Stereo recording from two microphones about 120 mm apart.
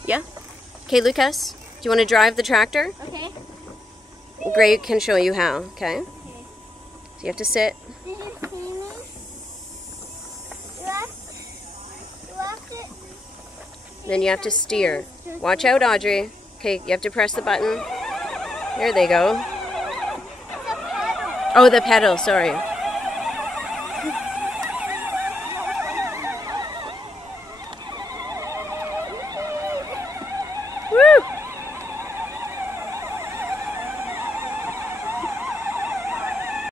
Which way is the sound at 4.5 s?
Centre (ahead or behind).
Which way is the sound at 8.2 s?
25° right (ahead or behind).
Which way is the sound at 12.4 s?
30° right (ahead or behind).